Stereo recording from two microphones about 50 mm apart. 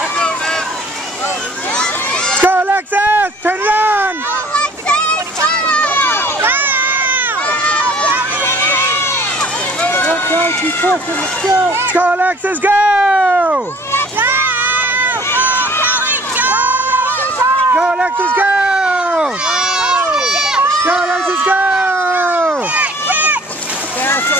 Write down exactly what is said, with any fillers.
Let's go, Alexis! Turn it on! Alexis, go! Go! Let's go, Alexis, go! Go, Alexis, go! Go, Alexis, go!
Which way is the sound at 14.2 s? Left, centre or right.
Right.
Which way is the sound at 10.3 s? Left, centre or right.
Left.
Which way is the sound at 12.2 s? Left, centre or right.
Right.